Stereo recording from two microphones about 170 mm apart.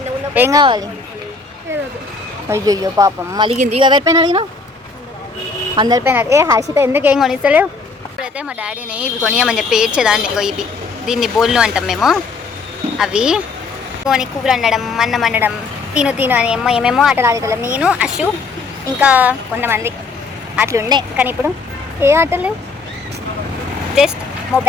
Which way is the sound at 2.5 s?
20° right (ahead or behind).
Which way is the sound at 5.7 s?
25° right (ahead or behind).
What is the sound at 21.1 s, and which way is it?
Speech, 10° right (ahead or behind).